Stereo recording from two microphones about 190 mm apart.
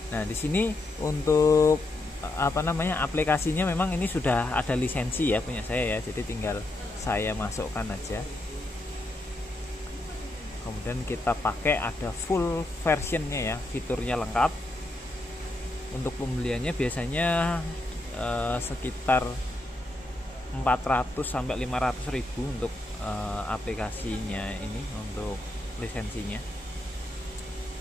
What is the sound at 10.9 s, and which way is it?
Speech, 10° left (ahead or behind).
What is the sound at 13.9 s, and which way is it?
Speech, 5° left (ahead or behind).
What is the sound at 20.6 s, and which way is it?
Speech, 5° left (ahead or behind).